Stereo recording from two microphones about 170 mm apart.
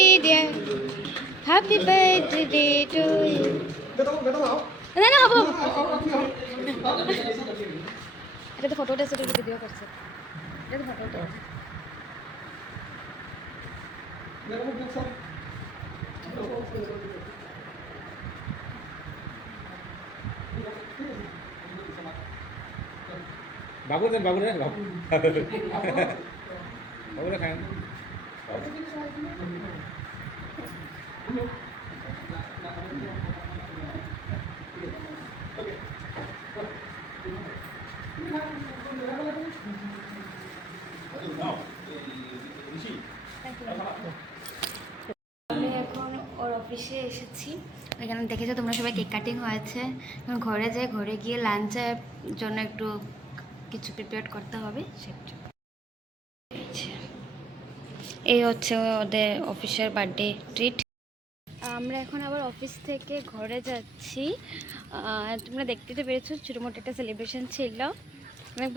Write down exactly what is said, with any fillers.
dear. Happy birthday to you. না না হবো এটা তো ফটোটা সেটা ভিডিও করছে এটা তো ফটোটা বাবু দেন বাবু দেন বাবু বাবু খান আমি এখন ওর অফিসে এসেছি, এখানে দেখেছো তোমরা সবাই কেক কাটিং হয়েছে। এখন ঘরে যাই, ঘরে গিয়ে লাঞ্চের জন্য একটু কিছু প্রিপেয়ার করতে হবে সেটা। এই হচ্ছে ওদের অফিসের বার্থডে ট্রিট। আমরা এখন আবার অফিস থেকে ঘরে যাচ্ছি। তোমরা দেখতে তো পেরেছো ছোটো মোটো একটা সেলিব্রেশন ছিল।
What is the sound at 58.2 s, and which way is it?
A woman's voice, centre (ahead or behind).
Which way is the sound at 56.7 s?
Centre (ahead or behind).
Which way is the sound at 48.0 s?
10° left (ahead or behind).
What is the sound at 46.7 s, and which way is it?
A woman's voice, 20° right (ahead or behind).